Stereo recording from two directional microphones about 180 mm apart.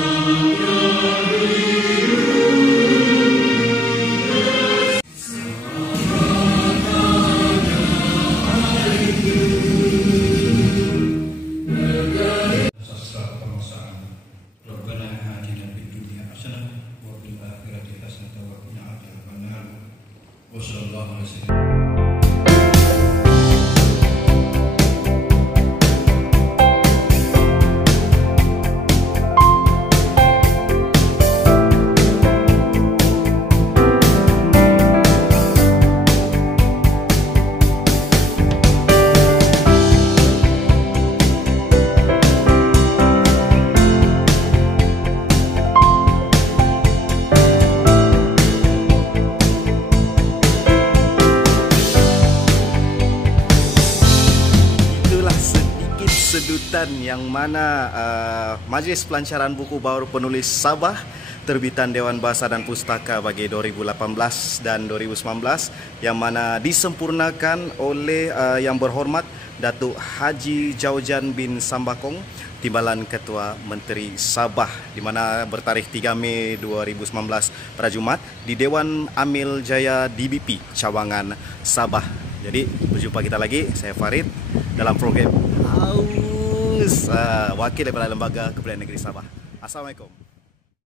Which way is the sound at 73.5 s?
5° left (ahead or behind).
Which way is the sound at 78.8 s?
5° left (ahead or behind).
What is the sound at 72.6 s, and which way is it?
Speech, 5° left (ahead or behind).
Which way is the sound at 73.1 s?
20° left (ahead or behind).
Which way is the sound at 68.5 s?
5° left (ahead or behind).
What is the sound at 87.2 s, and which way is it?
Speech, 5° left (ahead or behind).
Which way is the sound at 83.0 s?
10° left (ahead or behind).